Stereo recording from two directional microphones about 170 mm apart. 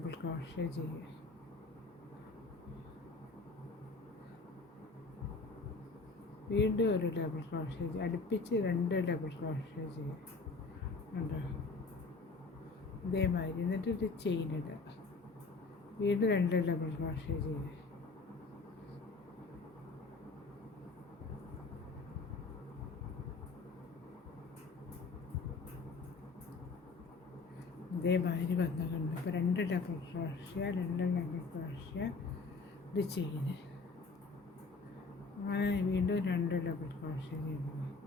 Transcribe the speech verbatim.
Kanske ger വീണ്ടും ഒരു double crochet അടുപ്പിച്ച് രണ്ട് ഡബിൾ ക്രോഷേ ചെയ്യുക കണ്ടോ ഇതേമാതിരി. എന്നിട്ടൊരു ചെയിൻ ഇടുക, വീണ്ടും രണ്ട് ഡബിൾ ക്രോഷേ ചെയ്യുക. ഇതേമാതിരി വന്ന കണ്ടു. അപ്പോൾ രണ്ട് ഡബിൾ ക്രോഷ്യ രണ്ട് ഡബിൾ ക്രോഷ്യ ഒരു ചെയിൻ, അങ്ങനെ വീണ്ടും രണ്ട് ഡബിൾ ക്രോഷ്യ ചെയ്യുന്നു.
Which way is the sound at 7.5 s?
75° left (ahead or behind).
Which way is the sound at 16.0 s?
90° left.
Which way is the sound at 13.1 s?
85° left.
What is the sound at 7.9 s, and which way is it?
Speech, 85° left.